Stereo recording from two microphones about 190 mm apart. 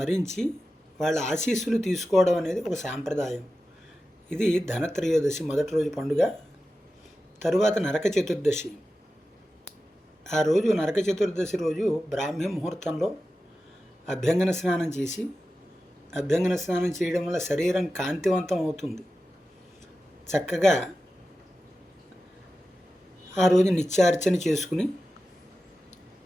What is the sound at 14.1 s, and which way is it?
Speech, 5° left (ahead or behind).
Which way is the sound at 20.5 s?
5° left (ahead or behind).